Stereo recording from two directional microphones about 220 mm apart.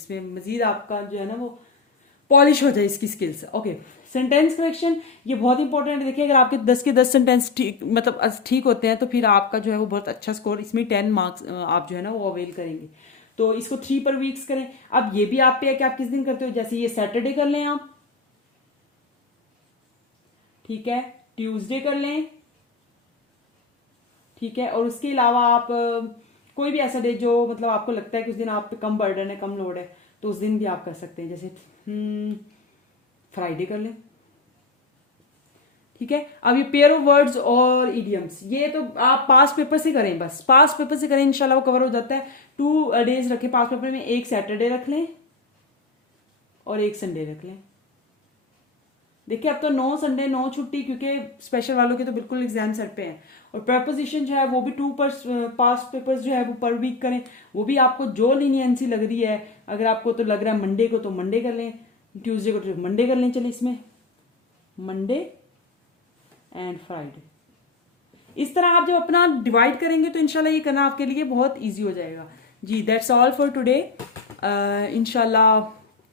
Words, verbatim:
इसमें मजीद आपका जो है ना वो पॉलिश हो जाए इसकी स्किल्स। ओके, सेंटेंस करेक्शन ये बहुत इंपॉर्टेंट है। देखिए अगर आपके दस के दस सेंटेंस ठीक मतलब ठीक होते हैं तो फिर आपका जो है वो बहुत अच्छा स्कोर, इसमें टेन मार्क्स आप जो है ना वो अवेल करेंगे। तो इसको थ्री पर वीक्स करें। अब ये भी आप पे है कि आप किस दिन करते हो, जैसे ये सैटरडे कर लें आप, ठीक है, ट्यूसडे कर लें, ठीक है, और उसके अलावा आप कोई भी ऐसा डे जो मतलब आपको लगता है कि उस दिन आप पे कम बर्डन है, कम लोड है, तो उस दिन भी आप कर सकते हैं। जैसे फ्राइडे कर लें, ठीक है। अब ये पेयर ऑफ वर्ड्स और इडियम्स, ये तो आप पास पेपर से करें, बस पास पेपर से करें, इंशाल्लाह वो कवर हो जाता है। टू डेज रखें पास पेपर में, एक सैटरडे रख लें और एक संडे रख लें। देखिए अब तो नो संडे नो छुट्टी, क्योंकि स्पेशल वालों के तो बिल्कुल एग्जाम सेट पे हैं। और प्रपोजिशन जो है वो भी टू पर पास पेपर्स जो है वो पर वीक करें। वो भी आपको जो लीनियंसी लग रही है, अगर आपको तो लग रहा है मंडे को तो मंडे कर लें, ट्यूसडे को तो मंडे कर लें। चले इसमें मंडे एंड फ्राइडे, इस तरह आप जब अपना डिवाइड करेंगे तो इंशाल्लाह ये करना आपके लिए बहुत ईजी हो जाएगा। जी दैट्स ऑल फॉर टुडे। इंशाल्लाह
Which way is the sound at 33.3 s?
35° left (ahead or behind).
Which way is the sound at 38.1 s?
40° left (ahead or behind).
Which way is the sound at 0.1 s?
45° left (ahead or behind).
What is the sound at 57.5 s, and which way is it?
Speech, 35° left (ahead or behind).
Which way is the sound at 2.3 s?
45° left (ahead or behind).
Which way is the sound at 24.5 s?
30° left (ahead or behind).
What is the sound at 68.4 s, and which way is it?
A woman's voice, 30° left (ahead or behind).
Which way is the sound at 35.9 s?
40° left (ahead or behind).